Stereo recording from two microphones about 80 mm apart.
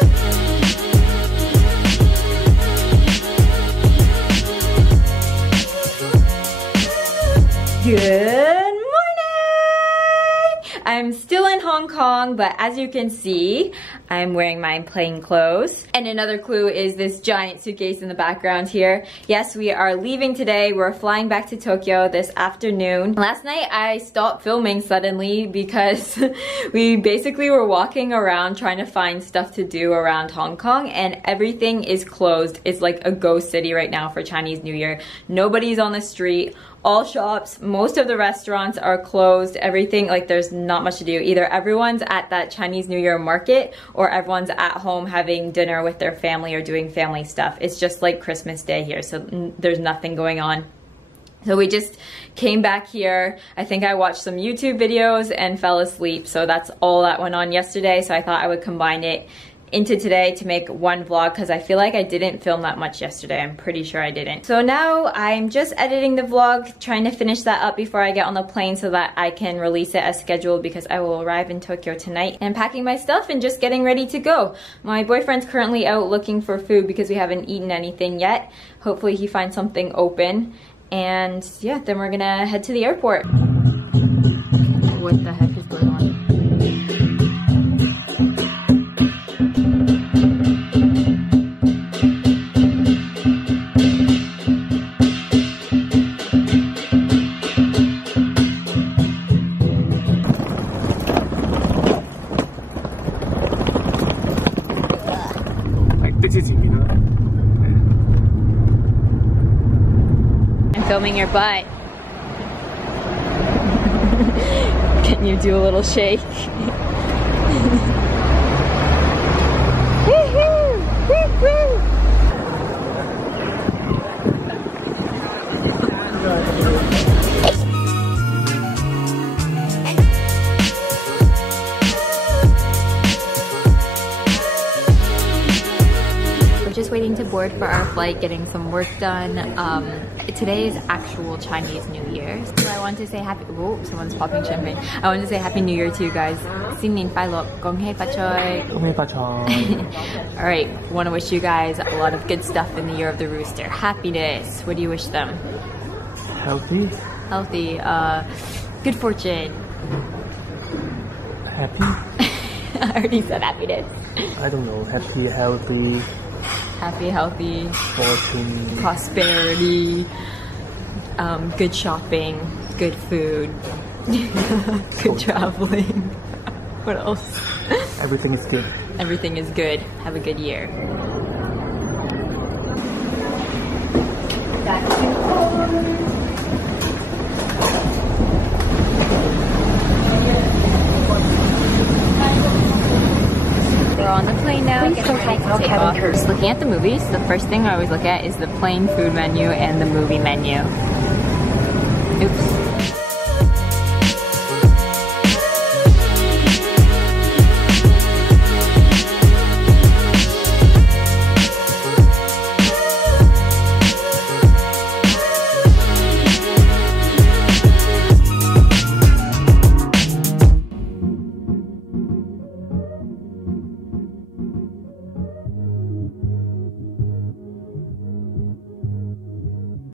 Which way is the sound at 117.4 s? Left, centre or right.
Left.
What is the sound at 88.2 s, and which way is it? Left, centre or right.
Music, right.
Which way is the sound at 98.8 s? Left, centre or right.
Left.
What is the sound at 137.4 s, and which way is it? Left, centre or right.
A woman's voice, centre.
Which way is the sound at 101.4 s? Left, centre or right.
Right.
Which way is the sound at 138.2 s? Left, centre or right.
Right.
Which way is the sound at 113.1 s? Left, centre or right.
Left.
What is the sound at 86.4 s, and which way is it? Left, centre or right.
Music, right.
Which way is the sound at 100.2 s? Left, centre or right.
Right.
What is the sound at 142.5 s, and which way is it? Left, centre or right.
Speech, right.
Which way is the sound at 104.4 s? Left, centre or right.
Right.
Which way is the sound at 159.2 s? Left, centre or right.
Centre.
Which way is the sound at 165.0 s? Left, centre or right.
Right.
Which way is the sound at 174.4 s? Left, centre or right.
Right.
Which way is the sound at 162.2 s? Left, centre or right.
Centre.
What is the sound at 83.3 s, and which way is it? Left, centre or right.
Music, left.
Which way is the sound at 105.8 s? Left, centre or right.
Left.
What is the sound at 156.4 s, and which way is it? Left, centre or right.
Speech, right.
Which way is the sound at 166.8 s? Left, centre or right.
Centre.